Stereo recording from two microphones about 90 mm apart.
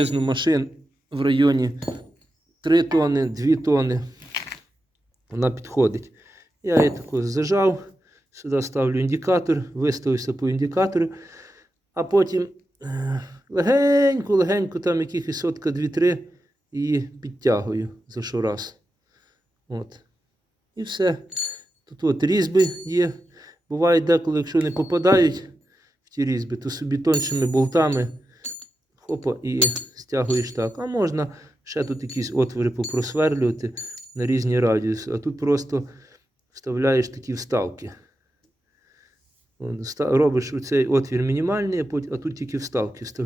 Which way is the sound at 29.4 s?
40° right (ahead or behind).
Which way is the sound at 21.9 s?
50° right (ahead or behind).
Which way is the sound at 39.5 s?
35° right (ahead or behind).